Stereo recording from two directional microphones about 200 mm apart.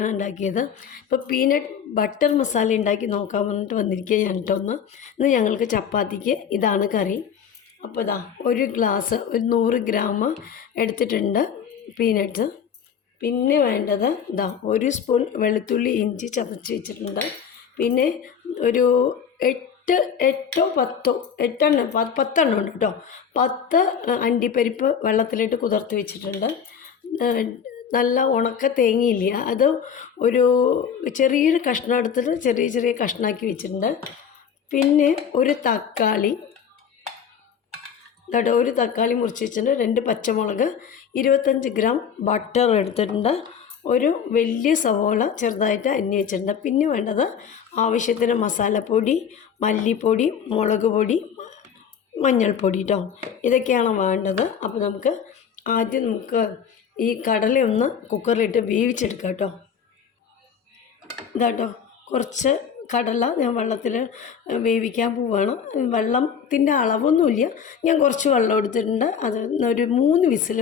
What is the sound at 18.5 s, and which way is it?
A woman's voice, 40° left (ahead or behind).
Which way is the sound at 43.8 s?
40° left (ahead or behind).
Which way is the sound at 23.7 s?
40° left (ahead or behind).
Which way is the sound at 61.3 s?
40° left (ahead or behind).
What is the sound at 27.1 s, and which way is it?
A woman's voice, 45° left (ahead or behind).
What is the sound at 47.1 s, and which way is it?
A woman's voice, 40° left (ahead or behind).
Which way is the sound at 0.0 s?
40° left (ahead or behind).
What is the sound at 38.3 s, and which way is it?
Speech, 40° left (ahead or behind).